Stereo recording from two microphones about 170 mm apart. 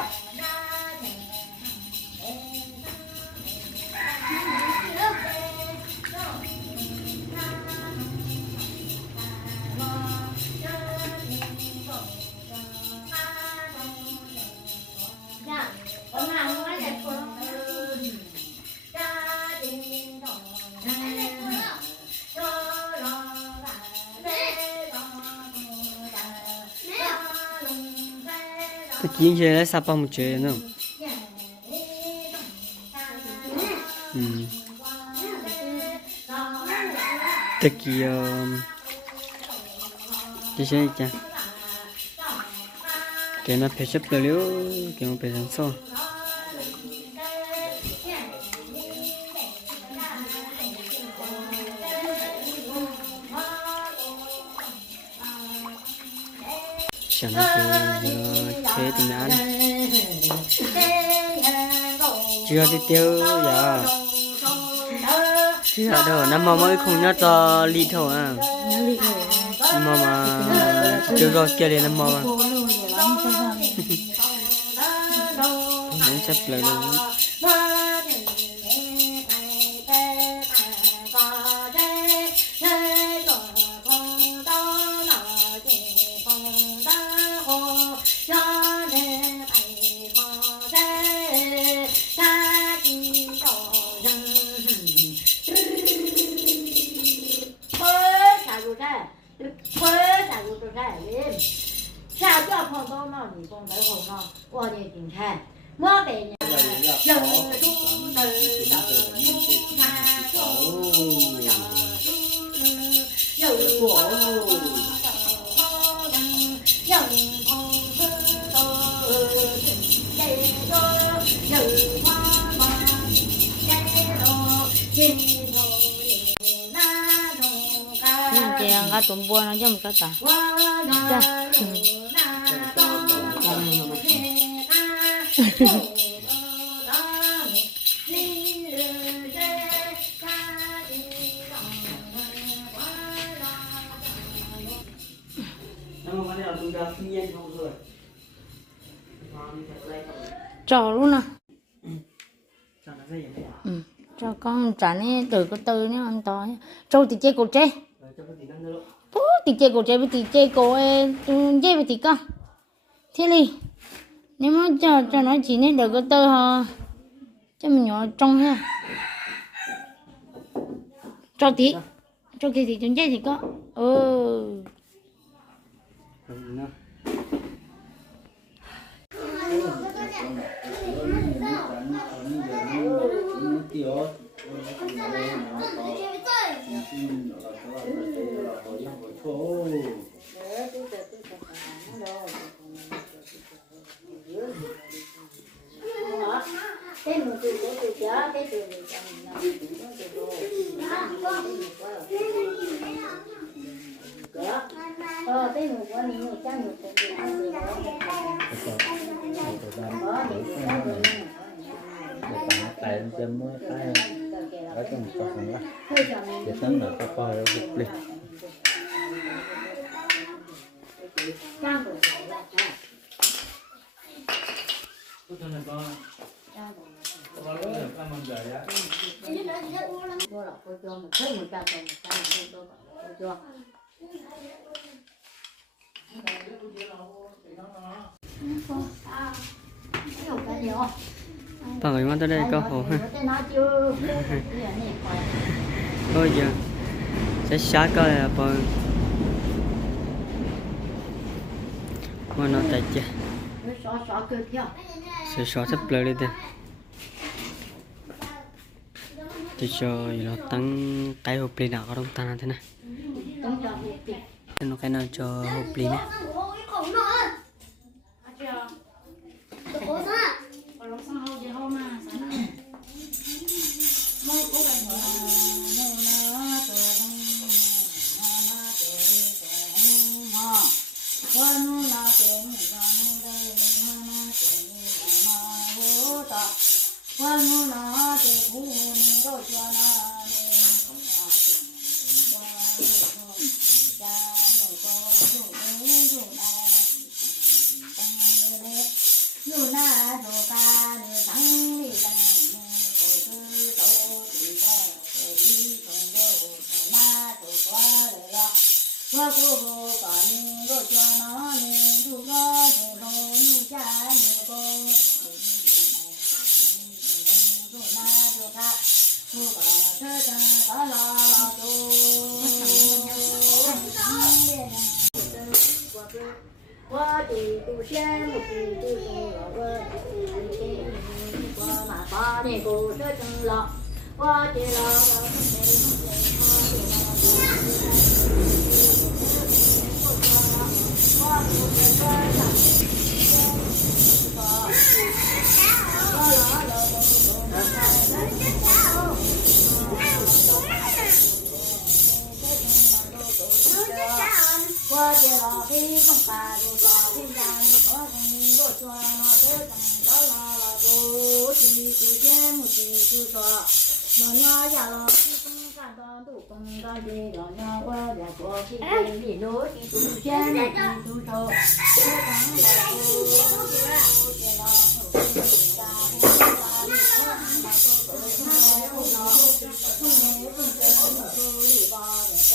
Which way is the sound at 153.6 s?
25° right (ahead or behind).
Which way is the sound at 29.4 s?
Centre (ahead or behind).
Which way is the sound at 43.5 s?
5° left (ahead or behind).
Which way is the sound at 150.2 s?
20° right (ahead or behind).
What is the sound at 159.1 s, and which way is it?
A woman's voice, 20° right (ahead or behind).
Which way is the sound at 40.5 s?
Centre (ahead or behind).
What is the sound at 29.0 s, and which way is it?
Speech, 15° right (ahead or behind).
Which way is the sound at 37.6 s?
5° right (ahead or behind).